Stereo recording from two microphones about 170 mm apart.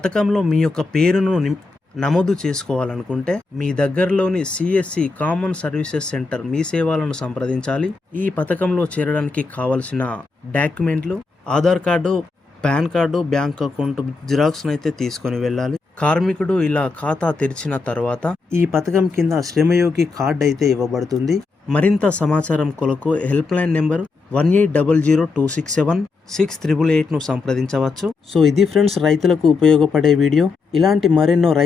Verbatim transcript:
పథకంలో మీ యొక్క పేరును నమోదు చేసుకోవాలనుకుంటే మీ దగ్గరలోని సిఎస్సి కామన్ సర్వీసెస్ సెంటర్ మీ సేవలను సంప్రదించాలి. ఈ పథకంలో చేరడానికి కావలసిన డాక్యుమెంట్లు Aadhaar card, pan card, bank account xerox అయితే తీసుకొని వెళ్ళాలి. కార్మికుడు ఇలా ఖాతా తెరిచిన తర్వాత ఈ పథకం కింద శ్రమయోగి కార్డు అయితే ఇవ్వబడుతుంది. మరింత సమాచారం కొరకు help line number one eight double zero two six seven six triple eight ను సంప్రదించవచ్చు. సో ఇది ఫ్రెండ్స్ రైతులకు ఉపయోగపడే వీడియో. ఇలాంటి మరెన్నో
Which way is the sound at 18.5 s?
15° right (ahead or behind).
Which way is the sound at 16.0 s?
5° left (ahead or behind).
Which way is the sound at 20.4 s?
Centre (ahead or behind).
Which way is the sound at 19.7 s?
15° right (ahead or behind).